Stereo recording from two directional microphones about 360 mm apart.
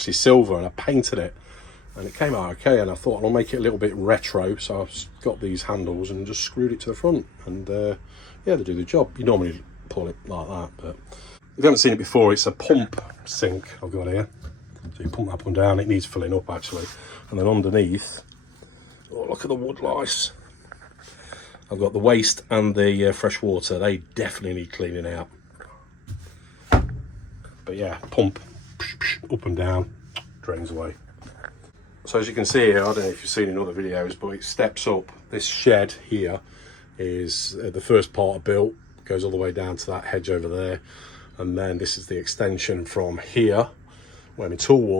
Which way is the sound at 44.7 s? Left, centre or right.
Centre.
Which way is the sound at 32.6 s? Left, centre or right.
Centre.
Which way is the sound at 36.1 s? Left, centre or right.
Left.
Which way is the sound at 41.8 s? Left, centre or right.
Centre.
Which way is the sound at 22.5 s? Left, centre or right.
Centre.